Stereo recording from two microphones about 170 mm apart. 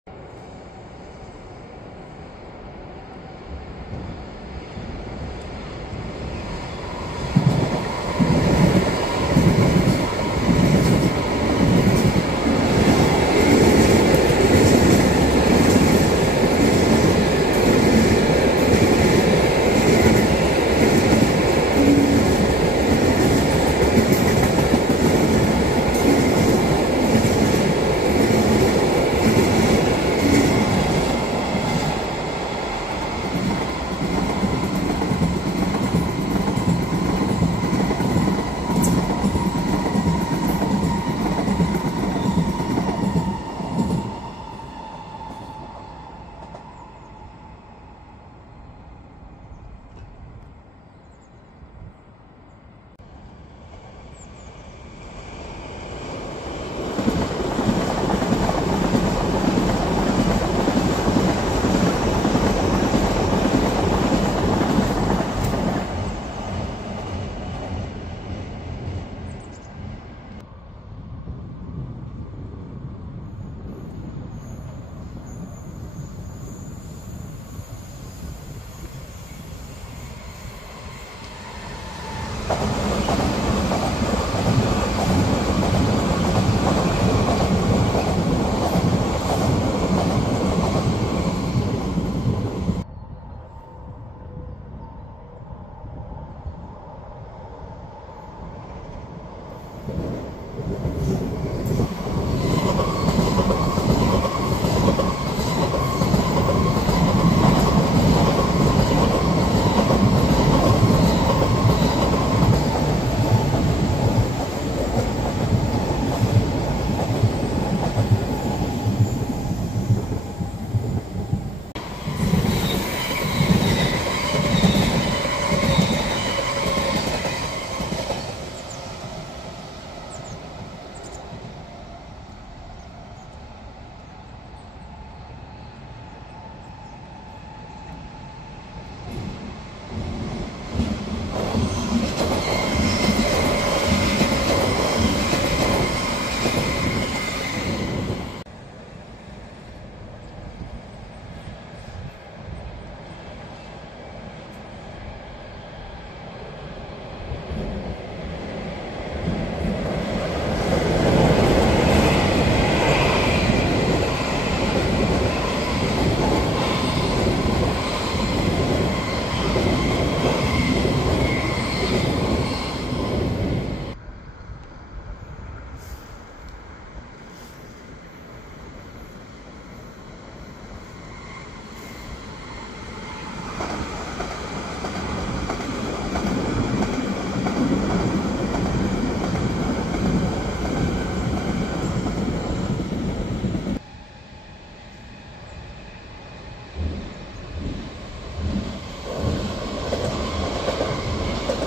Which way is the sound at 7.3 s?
65° right (ahead or behind).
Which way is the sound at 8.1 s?
60° right (ahead or behind).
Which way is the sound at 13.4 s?
60° right (ahead or behind).